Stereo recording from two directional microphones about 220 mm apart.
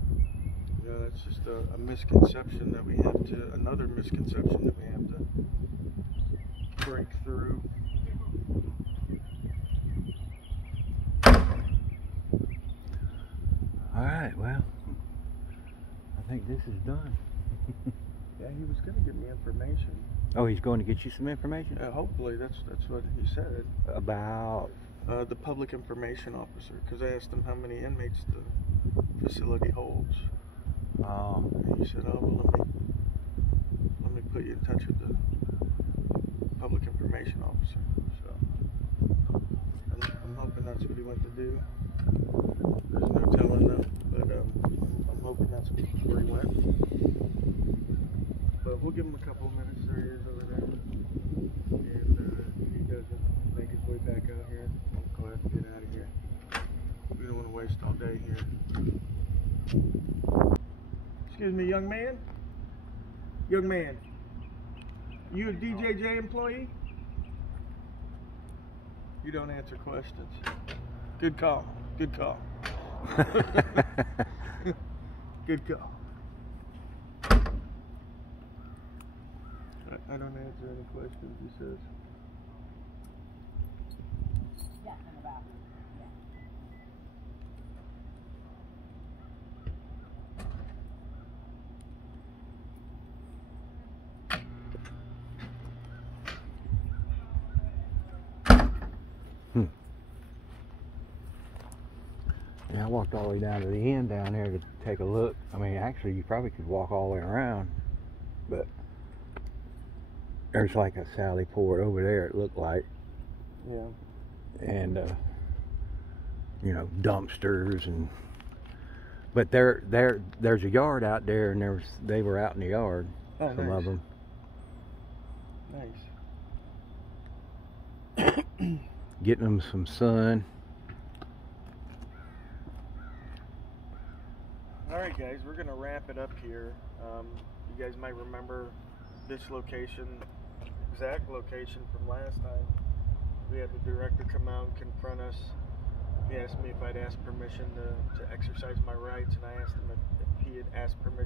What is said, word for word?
Yeah, that's just a, a misconception that we have to, another misconception that we have to break through. Alright, well, I think this is done. Yeah, he was going to give me information. Oh, he's going to get you some information? Uh, hopefully, that's that's what he said. About? Uh, the public information officer, because I asked him how many inmates the facility holds. Oh. And he said, oh, well, let me, let me put you in touch with the public information officer. So, I'm, I'm hoping that's what he went to do. There's no telling though, but um, I'm hoping that's where he went. But we'll give him a couple of minutes. There he is over there. And uh, he doesn't make his way back out here. We'll go ahead and get out of here. We don't want to waste all day here. Excuse me, young man? Young man, you a D J J employee? You don't answer questions. Good call. Good call. Good call. I don't answer any questions, he says. Yeah, in the bathroom. Hmm. Yeah, I walked all the way down to the end down there to take a look. I mean, actually, you probably could walk all the way around, but there's like a Sally Port over there, it looked like. Yeah. And, uh, you know, dumpsters and, but there, there, there's a yard out there, and there was, they were out in the yard, oh, some nice. of them. Nice. Getting them some sun. All right, guys, we're gonna wrap it up here. Um, you guys might remember this location, exact location from last time. We had the director come out and confront us. He asked me if I'd asked permission to, to exercise my rights, and I asked him if, if he had asked permission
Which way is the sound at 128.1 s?
35° right (ahead or behind).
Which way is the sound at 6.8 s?
5° right (ahead or behind).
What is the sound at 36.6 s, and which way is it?
Speech, 55° left (ahead or behind).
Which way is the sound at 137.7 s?
5° left (ahead or behind).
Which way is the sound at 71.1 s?
55° left (ahead or behind).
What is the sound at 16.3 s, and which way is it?
Speech, 15° left (ahead or behind).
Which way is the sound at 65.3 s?
45° left (ahead or behind).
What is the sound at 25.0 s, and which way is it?
Speech, 55° left (ahead or behind).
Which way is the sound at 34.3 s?
55° left (ahead or behind).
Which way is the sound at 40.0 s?
15° right (ahead or behind).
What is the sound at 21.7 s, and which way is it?
Speech, 55° left (ahead or behind).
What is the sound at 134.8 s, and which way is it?
Speech, 10° right (ahead or behind).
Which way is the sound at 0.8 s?
55° left (ahead or behind).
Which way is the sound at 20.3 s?
10° left (ahead or behind).